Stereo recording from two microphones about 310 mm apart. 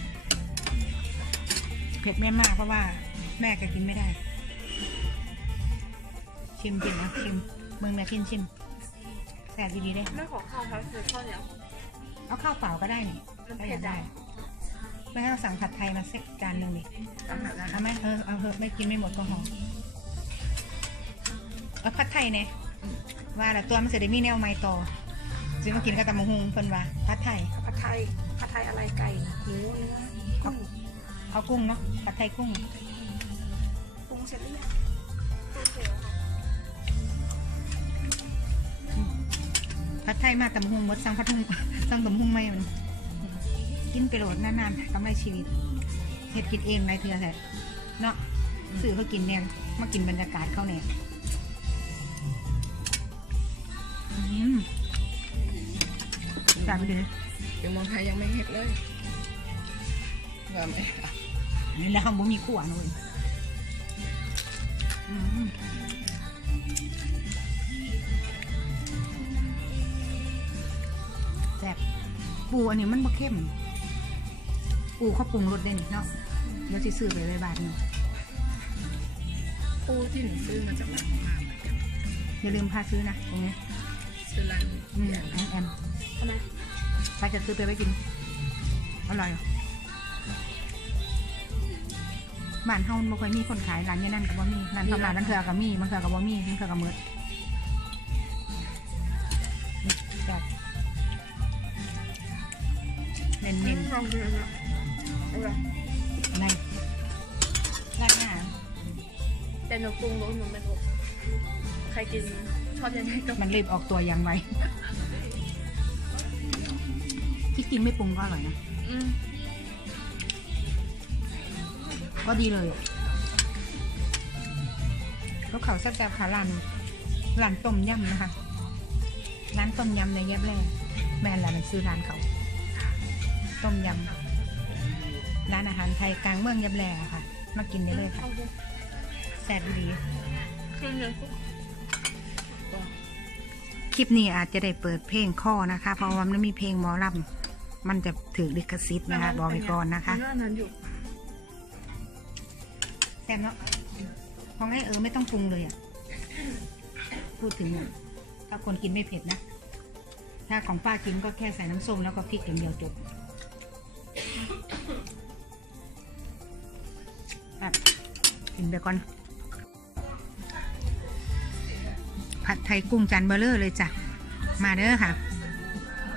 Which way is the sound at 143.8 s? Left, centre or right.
Centre.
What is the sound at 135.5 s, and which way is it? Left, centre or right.
Speech, centre.